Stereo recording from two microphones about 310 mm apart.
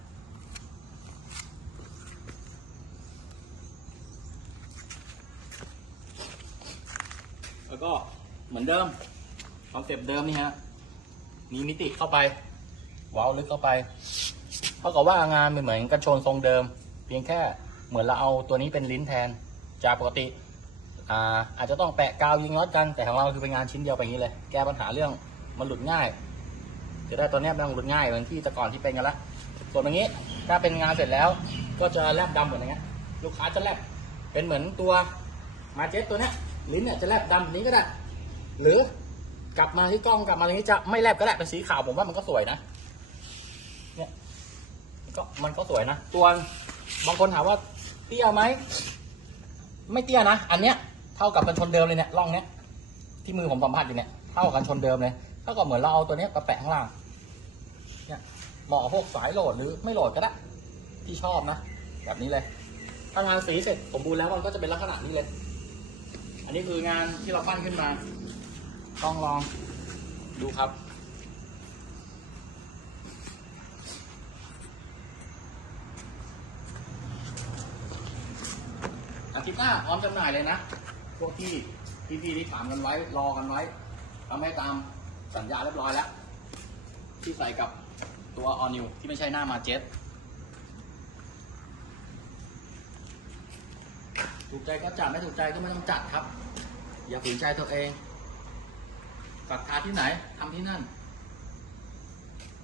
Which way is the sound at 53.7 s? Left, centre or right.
Centre.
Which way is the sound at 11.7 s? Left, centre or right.
Centre.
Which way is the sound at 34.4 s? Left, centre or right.
Centre.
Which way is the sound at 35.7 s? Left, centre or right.
Centre.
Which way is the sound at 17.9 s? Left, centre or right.
Centre.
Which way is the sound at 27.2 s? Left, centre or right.
Centre.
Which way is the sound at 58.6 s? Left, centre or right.
Centre.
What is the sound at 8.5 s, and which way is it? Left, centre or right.
A man's voice, centre.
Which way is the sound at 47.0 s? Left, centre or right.
Right.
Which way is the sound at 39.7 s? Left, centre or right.
Centre.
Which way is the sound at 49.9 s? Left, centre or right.
Centre.